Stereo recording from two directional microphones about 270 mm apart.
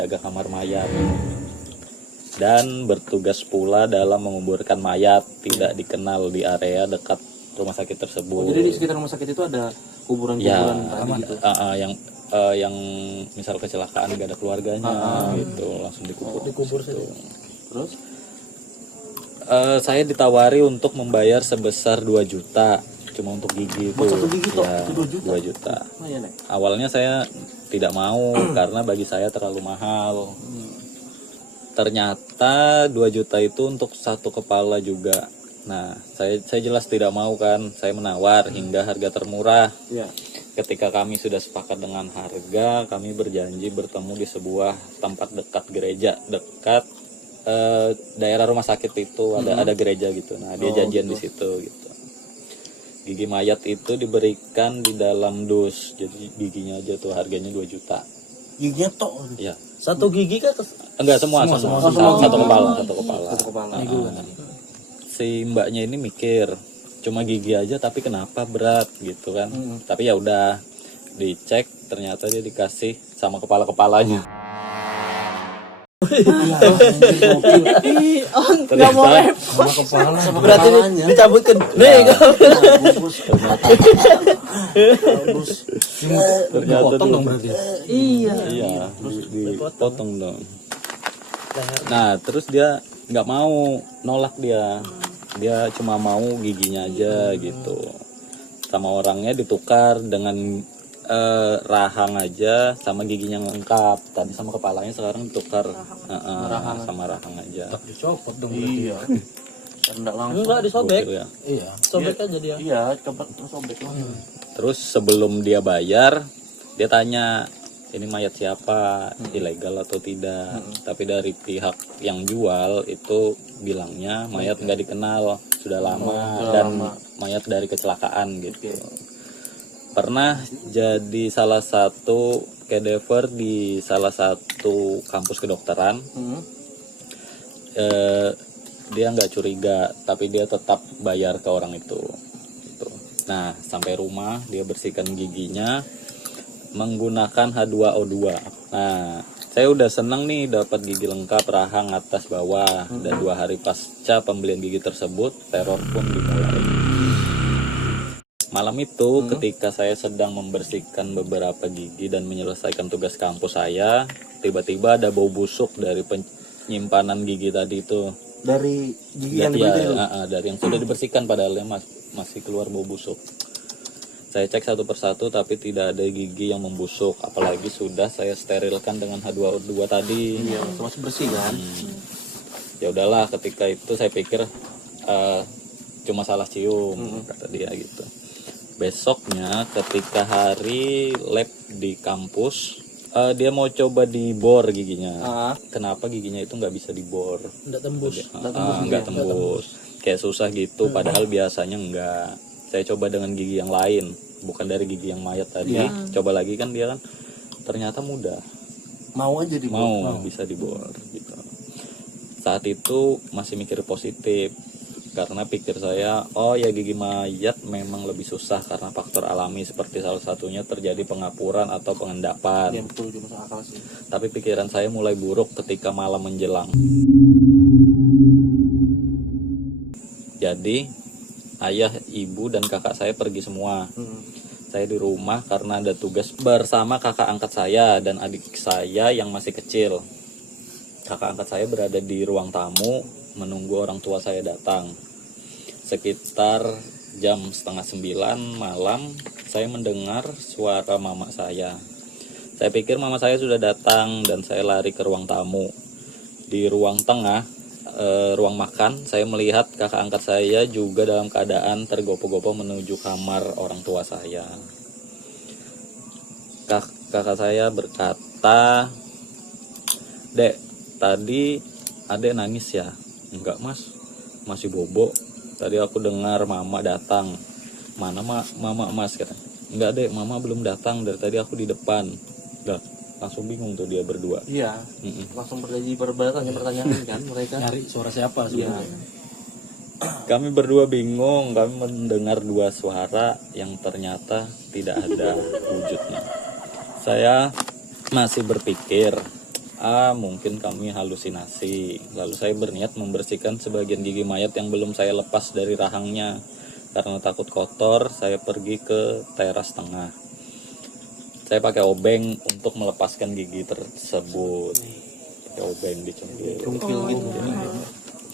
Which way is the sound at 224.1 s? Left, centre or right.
Right.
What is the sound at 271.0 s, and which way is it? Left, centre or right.
Speech, right.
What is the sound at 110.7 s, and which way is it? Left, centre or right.
Speech, left.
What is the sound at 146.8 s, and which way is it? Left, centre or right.
Speech, right.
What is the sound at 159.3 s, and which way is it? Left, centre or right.
Speech, right.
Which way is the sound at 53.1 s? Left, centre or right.
Right.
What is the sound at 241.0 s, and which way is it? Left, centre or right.
Speech, right.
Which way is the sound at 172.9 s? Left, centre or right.
Right.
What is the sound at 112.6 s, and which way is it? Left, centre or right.
Speech, centre.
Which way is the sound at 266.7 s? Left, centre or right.
Right.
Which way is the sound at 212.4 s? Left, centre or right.
Right.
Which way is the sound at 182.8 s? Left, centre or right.
Right.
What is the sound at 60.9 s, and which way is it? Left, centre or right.
Speech, right.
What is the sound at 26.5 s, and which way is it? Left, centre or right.
Speech, right.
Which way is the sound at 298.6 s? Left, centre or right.
Right.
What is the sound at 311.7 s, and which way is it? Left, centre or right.
Speech, right.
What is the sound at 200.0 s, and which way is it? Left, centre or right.
Speech, right.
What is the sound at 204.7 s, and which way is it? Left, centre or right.
Speech, right.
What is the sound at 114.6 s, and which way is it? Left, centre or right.
Speech, centre.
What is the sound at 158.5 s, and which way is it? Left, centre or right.
Speech, right.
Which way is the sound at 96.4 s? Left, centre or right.
Right.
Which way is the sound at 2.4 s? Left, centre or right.
Right.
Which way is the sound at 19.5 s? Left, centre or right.
Right.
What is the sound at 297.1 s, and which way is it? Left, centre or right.
Speech, right.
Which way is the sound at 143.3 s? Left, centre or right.
Right.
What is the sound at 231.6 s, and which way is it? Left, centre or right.
Speech, right.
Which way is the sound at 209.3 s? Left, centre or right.
Right.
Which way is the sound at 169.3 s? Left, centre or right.
Right.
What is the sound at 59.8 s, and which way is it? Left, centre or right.
A man's voice, left.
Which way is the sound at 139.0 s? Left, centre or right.
Right.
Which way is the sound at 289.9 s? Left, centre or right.
Right.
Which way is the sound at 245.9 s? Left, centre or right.
Right.